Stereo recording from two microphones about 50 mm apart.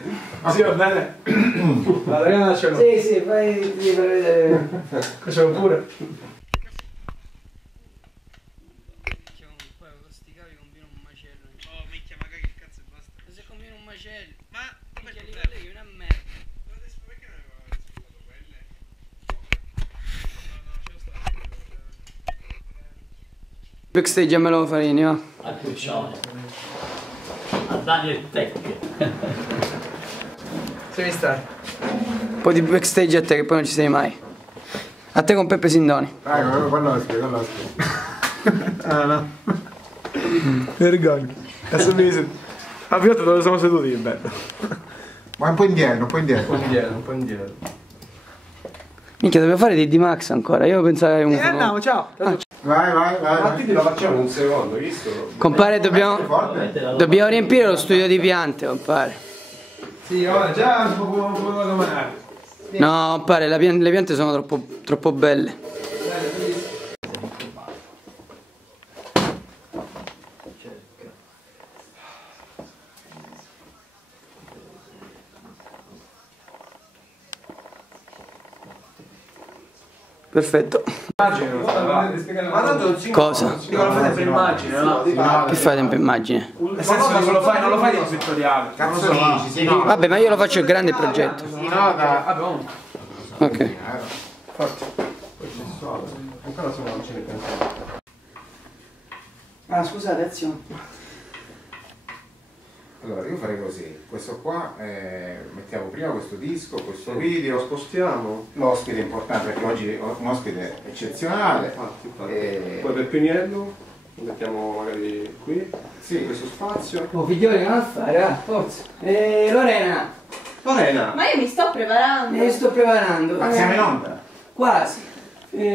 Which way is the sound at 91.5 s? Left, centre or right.
Left.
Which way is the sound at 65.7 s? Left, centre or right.
Centre.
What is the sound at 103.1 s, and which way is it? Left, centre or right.
A man's voice, centre.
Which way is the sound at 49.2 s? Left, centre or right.
Centre.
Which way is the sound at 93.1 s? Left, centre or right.
Centre.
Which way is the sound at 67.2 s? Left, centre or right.
Centre.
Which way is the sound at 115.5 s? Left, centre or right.
Left.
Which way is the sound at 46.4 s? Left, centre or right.
Centre.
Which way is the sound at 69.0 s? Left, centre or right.
Centre.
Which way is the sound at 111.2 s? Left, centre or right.
Centre.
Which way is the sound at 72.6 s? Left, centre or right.
Left.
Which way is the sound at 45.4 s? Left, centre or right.
Centre.